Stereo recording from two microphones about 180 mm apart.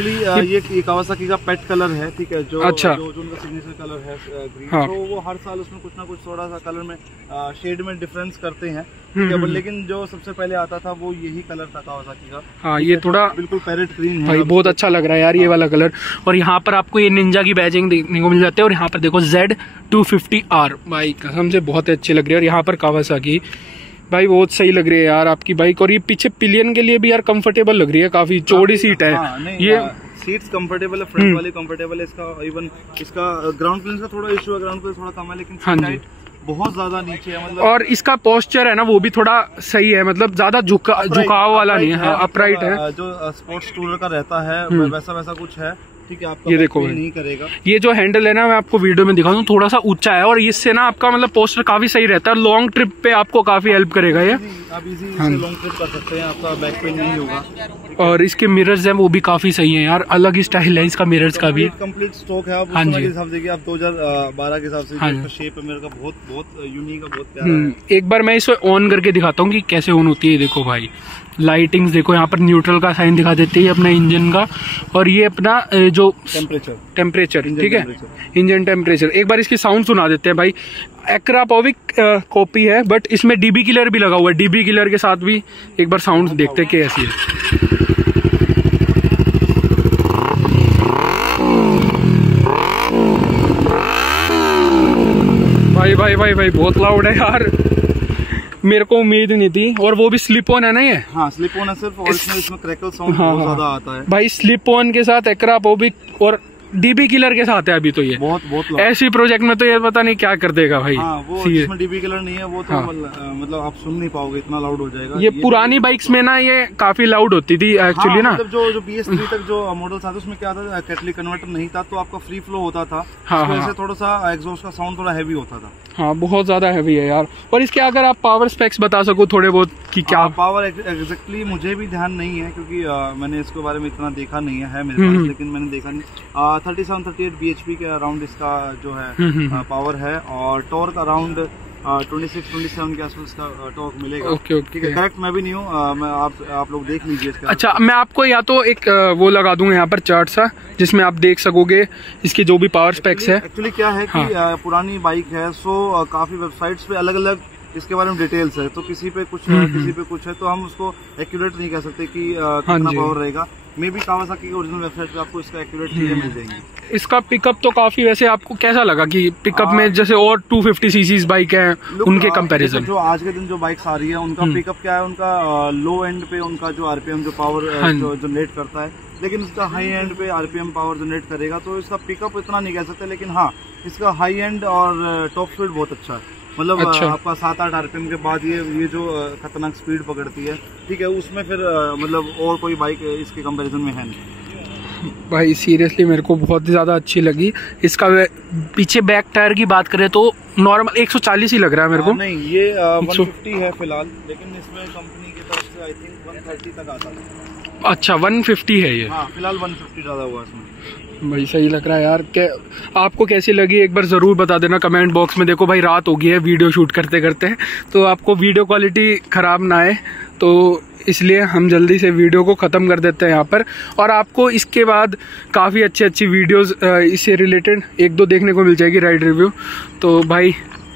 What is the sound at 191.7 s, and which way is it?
Speech, 5° left (ahead or behind).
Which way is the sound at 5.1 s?
10° left (ahead or behind).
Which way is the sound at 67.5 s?
15° right (ahead or behind).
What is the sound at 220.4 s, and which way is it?
Speech, 35° right (ahead or behind).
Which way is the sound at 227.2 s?
25° right (ahead or behind).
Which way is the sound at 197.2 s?
20° right (ahead or behind).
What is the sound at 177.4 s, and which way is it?
Speech, 10° right (ahead or behind).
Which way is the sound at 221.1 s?
15° right (ahead or behind).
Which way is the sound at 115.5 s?
30° right (ahead or behind).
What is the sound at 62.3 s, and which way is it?
Speech, 55° left (ahead or behind).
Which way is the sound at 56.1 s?
25° left (ahead or behind).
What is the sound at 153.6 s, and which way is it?
Speech, 10° right (ahead or behind).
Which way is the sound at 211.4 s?
45° right (ahead or behind).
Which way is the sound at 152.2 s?
40° right (ahead or behind).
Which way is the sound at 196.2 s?
40° right (ahead or behind).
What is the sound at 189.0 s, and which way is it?
Speech, 5° left (ahead or behind).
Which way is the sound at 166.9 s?
30° right (ahead or behind).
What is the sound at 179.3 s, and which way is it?
Speech, 30° right (ahead or behind).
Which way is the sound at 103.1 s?
45° right (ahead or behind).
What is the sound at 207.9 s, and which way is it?
A man's voice, 5° right (ahead or behind).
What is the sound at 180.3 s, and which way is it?
Speech, 15° right (ahead or behind).